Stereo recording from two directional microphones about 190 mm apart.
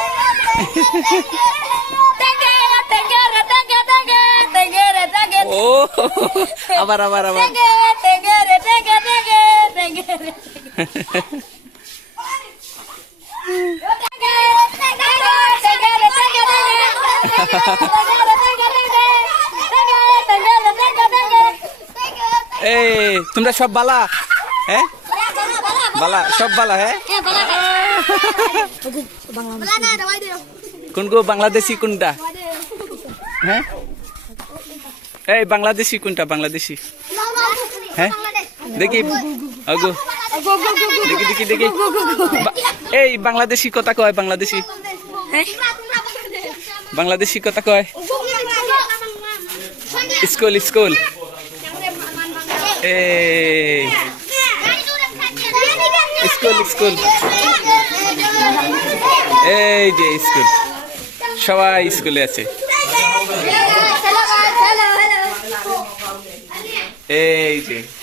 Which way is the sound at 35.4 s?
5° right (ahead or behind).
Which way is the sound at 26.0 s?
10° right (ahead or behind).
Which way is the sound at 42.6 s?
5° left (ahead or behind).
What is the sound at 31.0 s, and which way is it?
Speech, 5° left (ahead or behind).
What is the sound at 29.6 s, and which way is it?
Speech, 65° left (ahead or behind).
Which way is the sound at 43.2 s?
5° right (ahead or behind).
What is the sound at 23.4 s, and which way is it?
Speech, 20° right (ahead or behind).